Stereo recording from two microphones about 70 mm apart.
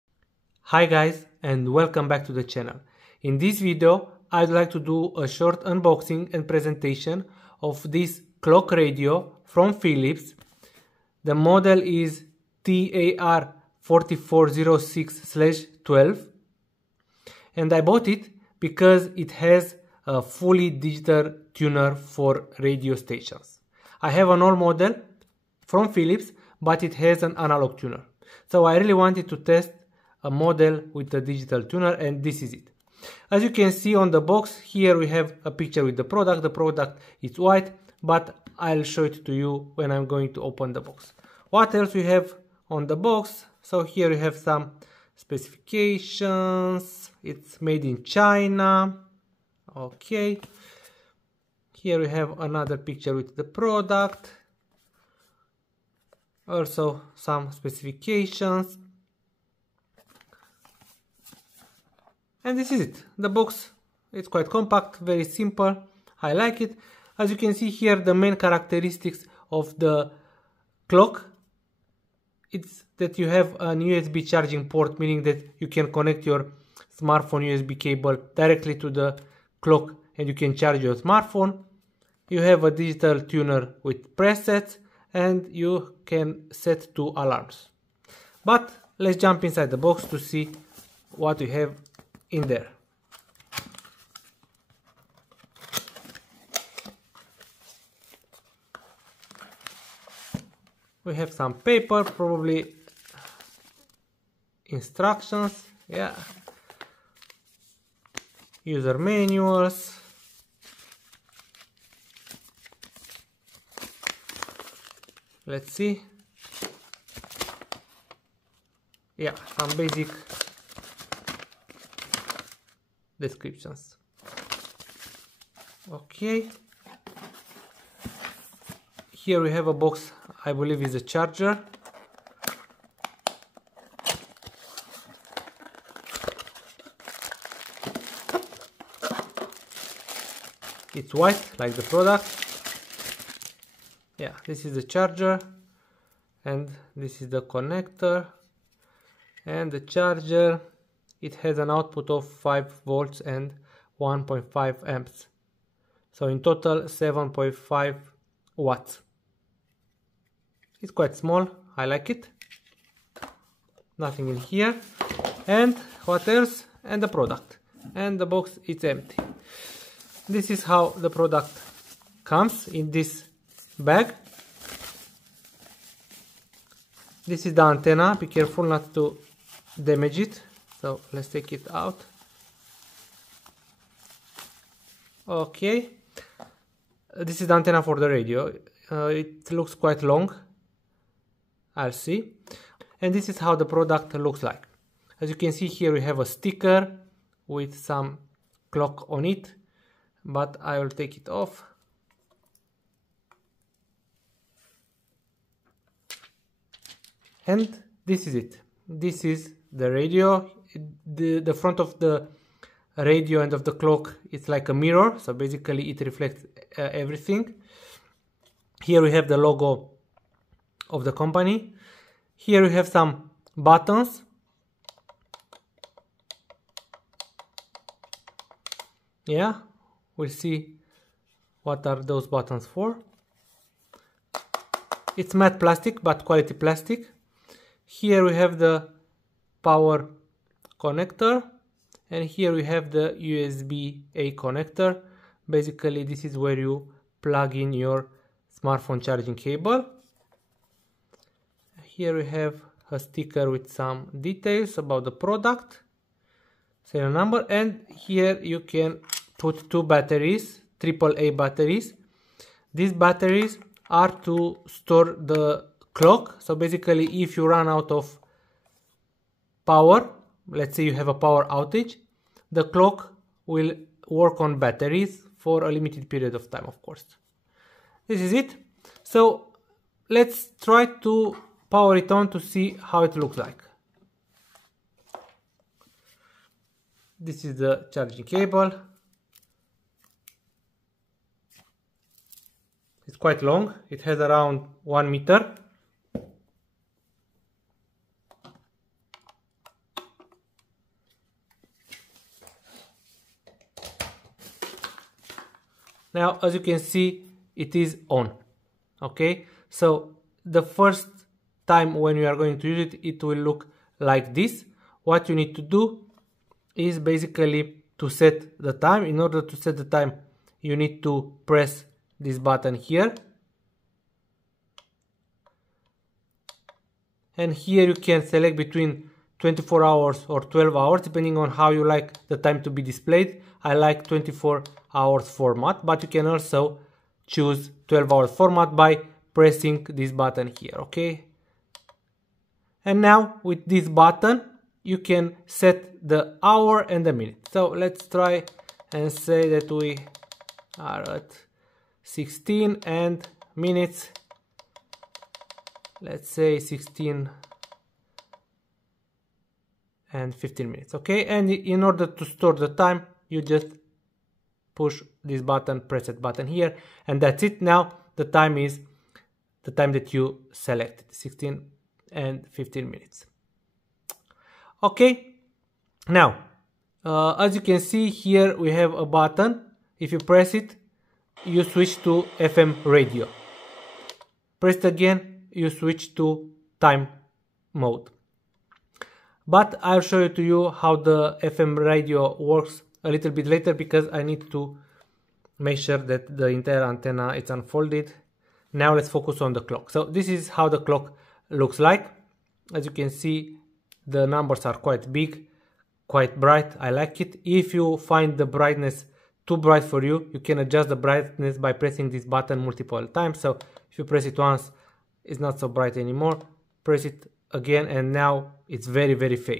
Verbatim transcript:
Hi guys, and welcome back to the channel. In this video I'd like to do a short unboxing and presentation of this clock radio from Philips. The model is T A R four four zero six slash twelve, and I bought it because it has a fully digital tuner for radio stations. I have an old model from Philips, but it has an analog tuner. So I really wanted to test a model with a digital tuner, and this is it. As you can see on the box, here we have a picture with the product. The product is white, but I'll show it to you when I'm going to open the box. What else we have on the box? So here we have some specifications. It's made in China. Okay. Here we have another picture with the product. Also some specifications. And this is it. The box, it's quite compact, very simple. I like it. As you can see here, the main characteristics of the clock, it's that you have an U S B charging port, meaning that you can connect your smartphone U S B cable directly to the clock and you can charge your smartphone. You have a digital tuner with presets and you can set two alarms. But let's jump inside the box to see what we have in there. We have some paper, probably instructions, yeah, user manuals, let's see, yeah, some basic descriptions. Okay, here we have a box, I believe is a charger. It's white like the product. Yeah, this is the charger and this is the connector, and the charger, it has an output of five volts and one point five amps, so in total seven point five watts. It's quite small, I like it. Nothing in here. And what else? And the product. And the box is empty. This is how the product comes in this bag. This is the antenna. Be careful not to damage it. So let's take it out. Okay. This is the antenna for the radio. Uh, it looks quite long. I'll see. And this is how the product looks like. As you can see here, we have a sticker with some clock on it, but I will take it off. And this is it. This is the radio. The, the front of the radio and of the clock, it's like a mirror, so basically it reflects uh, everything. Here we have the logo of the company. Here we have some buttons Yeah, we'll see what are those buttons for. It's matte plastic, but quality plastic. Here we have the power connector, and here we have the U S B A connector. Basically, this is where you plug in your smartphone charging cable. Here we have a sticker with some details about the product, serial number, and here you can put two batteries, triple A batteries. These batteries are to store the clock. So basically, if you run out of power, let's say you have a power outage, the clock will work on batteries for a limited period of time, of course. This is it. So let's try to power it on to see how it looks like. This is the charging cable. It's quite long. It has around one meter. Now, as you can see, it is on. Okay, so the first time when you are going to use it, it will look like this. What you need to do is basically to set the time. In order to set the time, you need to press this button here, and here you can select between twenty-four hours or twelve hours, depending on how you like the time to be displayed. I like twenty-four hours format, but you can also choose twelve hours format by pressing this button here. Okay, and now with this button you can set the hour and the minute. So let's try and say that we are at sixteen and minutes, let's say sixteen and fifteen minutes. Okay, and in order to store the time, you just push this button, press that button here, and that's it. Now the time is the time that you selected, sixteen and fifteen minutes. Okay, now uh, as you can see here, we have a button. If you press it, you switch to F M radio. Press it again, you switch to time mode. But I'll show you to you how the F M radio works a little bit later, because I need to make sure that the entire antenna is unfolded. Now let's focus on the clock. So this is how the clock looks like. As you can see, the numbers are quite big, quite bright. I like it. If you find the brightness too bright for you, you can adjust the brightness by pressing this button multiple times. So if you press it once, it's not so bright anymore. Press it again, and now it's very very fake.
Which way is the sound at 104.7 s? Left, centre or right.
Centre.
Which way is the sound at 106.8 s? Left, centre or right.
Centre.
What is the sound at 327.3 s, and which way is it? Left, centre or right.
Speech, centre.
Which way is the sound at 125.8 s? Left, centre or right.
Centre.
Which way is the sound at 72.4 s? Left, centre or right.
Centre.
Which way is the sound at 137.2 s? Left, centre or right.
Left.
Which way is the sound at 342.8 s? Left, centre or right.
Centre.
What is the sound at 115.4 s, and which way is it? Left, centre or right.
Speech, centre.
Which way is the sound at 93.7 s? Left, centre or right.
Left.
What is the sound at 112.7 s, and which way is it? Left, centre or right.
Shuffling cards, left.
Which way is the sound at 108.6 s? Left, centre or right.
Centre.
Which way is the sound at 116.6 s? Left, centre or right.
Left.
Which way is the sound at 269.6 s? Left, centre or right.
Centre.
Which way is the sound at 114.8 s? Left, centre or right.
Centre.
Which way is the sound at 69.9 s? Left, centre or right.
Centre.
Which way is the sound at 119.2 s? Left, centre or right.
Centre.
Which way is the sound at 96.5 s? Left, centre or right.
Left.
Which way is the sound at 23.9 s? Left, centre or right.
Centre.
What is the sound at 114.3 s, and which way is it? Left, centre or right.
Crumpling, left.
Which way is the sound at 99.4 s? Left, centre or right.
Left.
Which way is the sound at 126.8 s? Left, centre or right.
Centre.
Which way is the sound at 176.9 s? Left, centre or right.
Centre.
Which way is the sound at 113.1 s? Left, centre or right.
Left.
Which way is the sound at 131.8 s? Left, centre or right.
Centre.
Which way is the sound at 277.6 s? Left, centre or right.
Centre.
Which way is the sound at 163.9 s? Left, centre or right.
Centre.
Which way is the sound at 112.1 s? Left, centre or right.
Centre.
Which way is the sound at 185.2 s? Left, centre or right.
Centre.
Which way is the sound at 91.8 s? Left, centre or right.
Centre.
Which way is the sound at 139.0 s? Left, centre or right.
Right.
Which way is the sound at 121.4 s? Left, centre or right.
Centre.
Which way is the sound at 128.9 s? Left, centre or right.
Centre.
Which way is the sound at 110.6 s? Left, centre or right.
Centre.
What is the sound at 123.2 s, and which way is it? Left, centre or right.
Shuffling cards, centre.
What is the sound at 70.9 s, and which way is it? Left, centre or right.
Speech, centre.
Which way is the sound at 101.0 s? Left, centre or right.
Centre.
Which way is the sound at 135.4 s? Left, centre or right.
Left.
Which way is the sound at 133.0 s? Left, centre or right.
Left.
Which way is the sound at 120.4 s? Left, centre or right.
Left.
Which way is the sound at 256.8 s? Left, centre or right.
Centre.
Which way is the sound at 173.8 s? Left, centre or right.
Centre.